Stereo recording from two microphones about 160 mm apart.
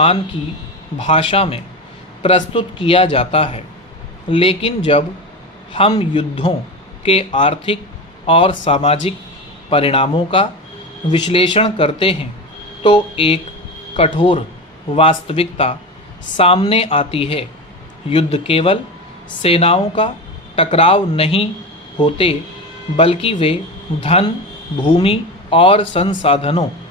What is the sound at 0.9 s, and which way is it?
Speech, 40° left (ahead or behind).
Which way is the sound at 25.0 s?
35° left (ahead or behind).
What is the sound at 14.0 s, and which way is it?
A man's voice, 35° left (ahead or behind).